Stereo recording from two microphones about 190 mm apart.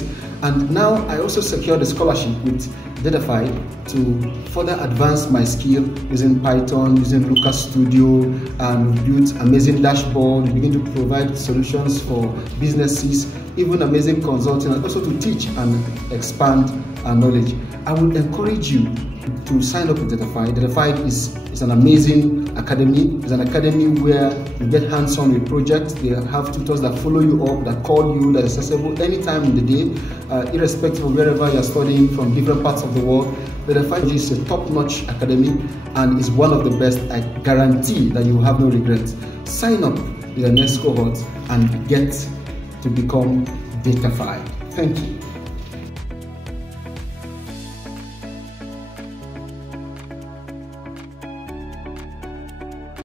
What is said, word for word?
And now I also secured a scholarship with Dedify to further advance my skill using Python, using Lucas Studio, and we built amazing dashboard. We begin to provide solutions for businesses, even amazing consulting, and also to teach and expand our knowledge. I would encourage you to sign up with Dedify. Dedify is, is an amazing academy. It's an academy where you get hands-on with projects. They have tutors that follow you up, that call you, that is accessible anytime in the day, uh, irrespective of wherever you're studying from different parts of the world. Dedify is a top-notch academy and is one of the best. I guarantee that you will have no regrets. Sign up with the next cohort and get to become Dedify. Thank you.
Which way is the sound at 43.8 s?
15° left (ahead or behind).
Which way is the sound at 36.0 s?
20° left (ahead or behind).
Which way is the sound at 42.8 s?
Centre (ahead or behind).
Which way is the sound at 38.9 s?
Centre (ahead or behind).